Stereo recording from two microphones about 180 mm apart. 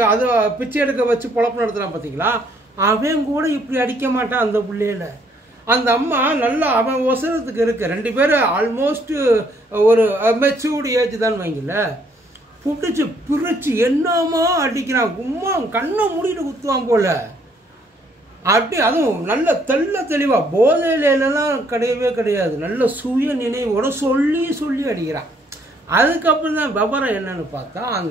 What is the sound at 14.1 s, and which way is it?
A woman's voice, 15° right (ahead or behind).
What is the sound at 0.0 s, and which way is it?
A woman's voice, 10° right (ahead or behind).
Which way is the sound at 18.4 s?
15° right (ahead or behind).